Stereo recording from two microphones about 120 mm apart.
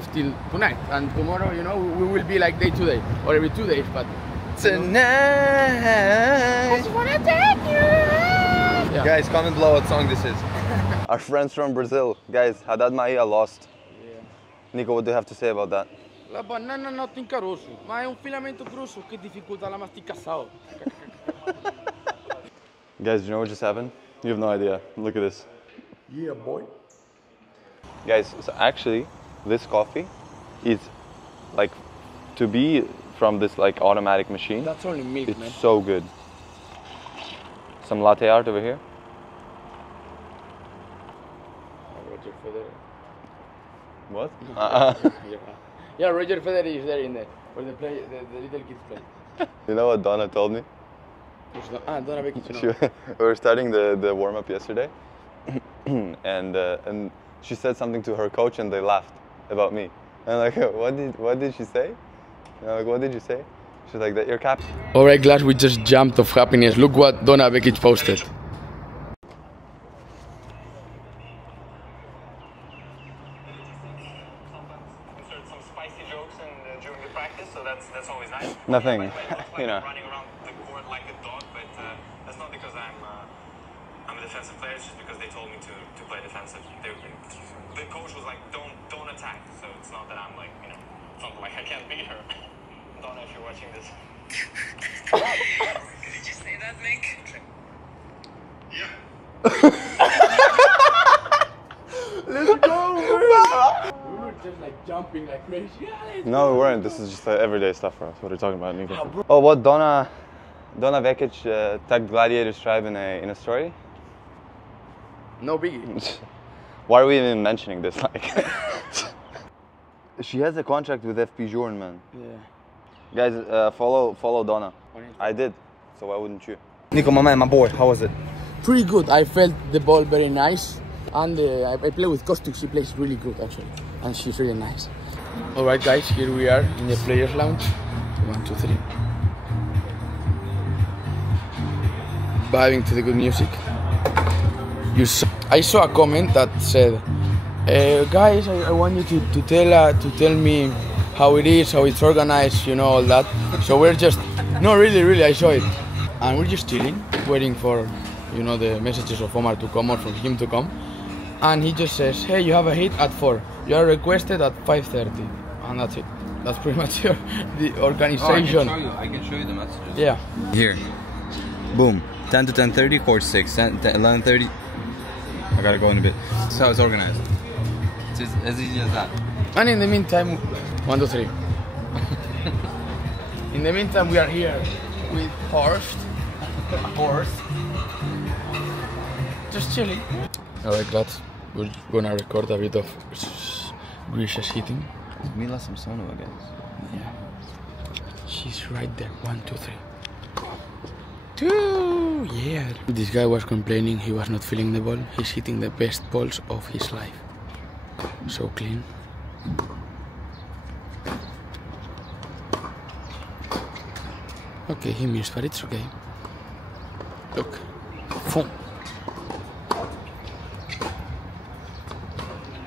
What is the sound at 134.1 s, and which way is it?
Speech, 45° right (ahead or behind).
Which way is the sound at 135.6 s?
Centre (ahead or behind).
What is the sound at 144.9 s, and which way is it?
Speech, centre (ahead or behind).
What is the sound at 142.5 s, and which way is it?
Speech, centre (ahead or behind).